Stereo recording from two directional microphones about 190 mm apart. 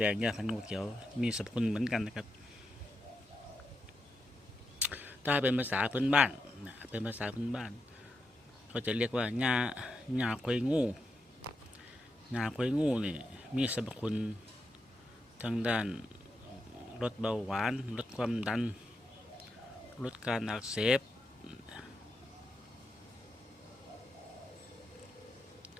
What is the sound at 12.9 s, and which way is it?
Speech, 5° right (ahead or behind).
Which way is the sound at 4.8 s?
10° right (ahead or behind).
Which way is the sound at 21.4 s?
5° right (ahead or behind).